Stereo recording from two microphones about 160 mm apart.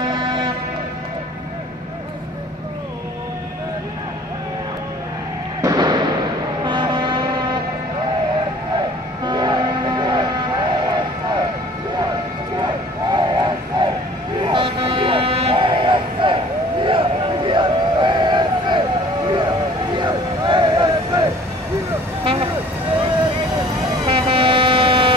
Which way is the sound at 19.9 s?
30° right (ahead or behind).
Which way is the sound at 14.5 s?
30° right (ahead or behind).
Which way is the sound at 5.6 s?
25° right (ahead or behind).